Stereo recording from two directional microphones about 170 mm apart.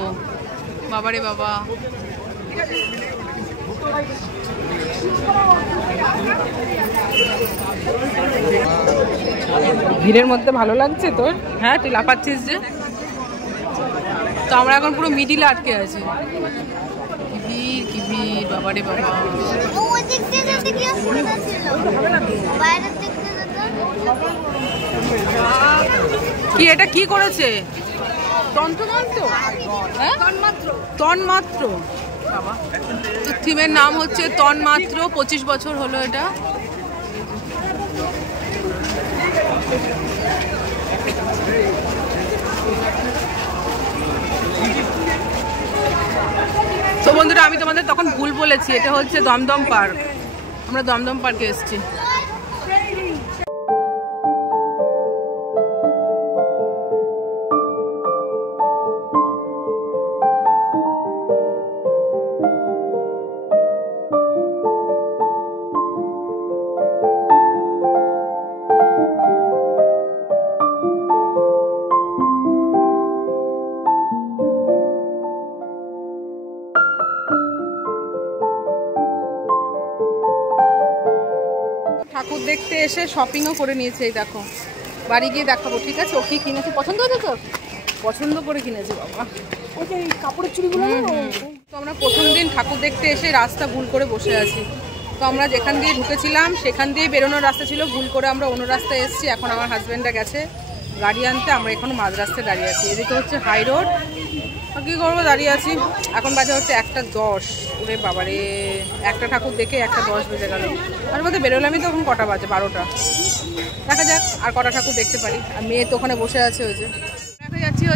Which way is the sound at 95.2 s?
Centre (ahead or behind).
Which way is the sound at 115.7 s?
15° left (ahead or behind).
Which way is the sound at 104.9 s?
5° left (ahead or behind).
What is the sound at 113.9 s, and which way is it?
Speech, 5° right (ahead or behind).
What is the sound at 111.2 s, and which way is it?
Speech, centre (ahead or behind).